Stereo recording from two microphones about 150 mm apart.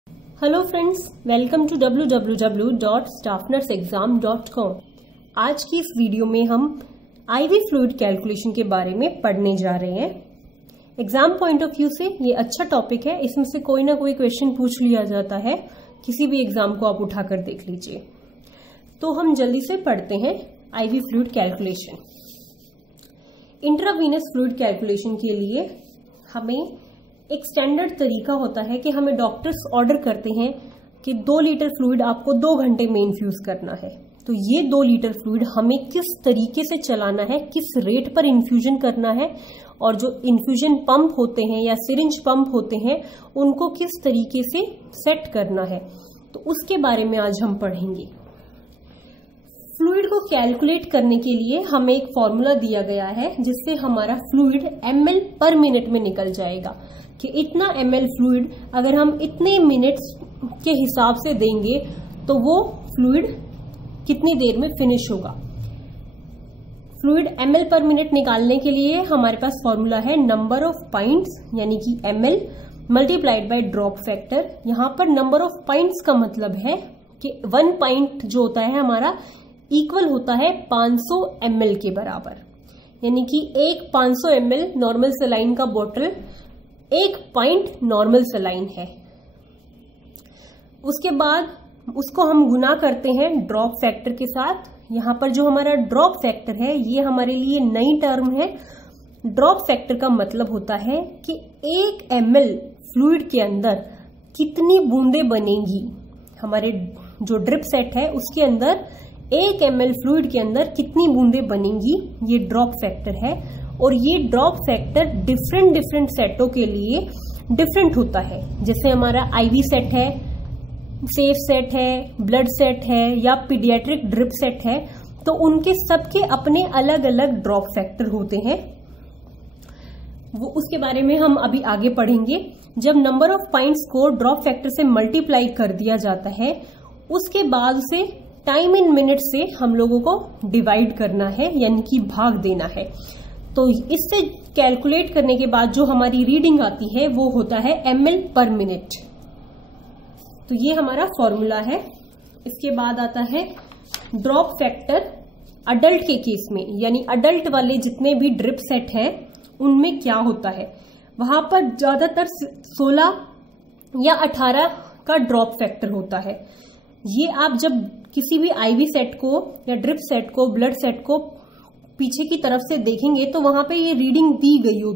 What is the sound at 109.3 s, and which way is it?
A woman's voice, 20° right (ahead or behind).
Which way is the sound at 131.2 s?
30° right (ahead or behind).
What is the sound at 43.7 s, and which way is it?
A woman's voice, 25° right (ahead or behind).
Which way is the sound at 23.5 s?
20° right (ahead or behind).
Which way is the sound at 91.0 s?
25° right (ahead or behind).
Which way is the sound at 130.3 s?
40° right (ahead or behind).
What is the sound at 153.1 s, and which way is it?
A woman's voice, 30° right (ahead or behind).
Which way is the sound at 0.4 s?
30° right (ahead or behind).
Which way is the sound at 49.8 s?
30° right (ahead or behind).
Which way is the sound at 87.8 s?
20° right (ahead or behind).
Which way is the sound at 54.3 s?
40° right (ahead or behind).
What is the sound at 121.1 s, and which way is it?
A woman's voice, 20° right (ahead or behind).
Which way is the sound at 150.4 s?
30° right (ahead or behind).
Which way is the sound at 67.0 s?
35° right (ahead or behind).